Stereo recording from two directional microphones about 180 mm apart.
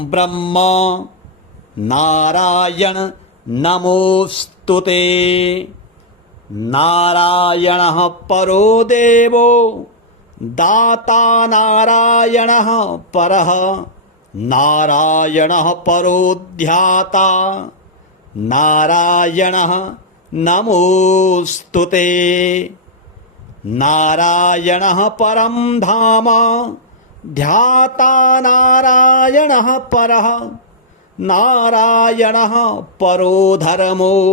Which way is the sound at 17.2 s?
45° left (ahead or behind).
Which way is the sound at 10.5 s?
45° left (ahead or behind).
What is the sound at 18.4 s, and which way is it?
A man's voice, 45° left (ahead or behind).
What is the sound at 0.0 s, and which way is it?
Speech, 35° left (ahead or behind).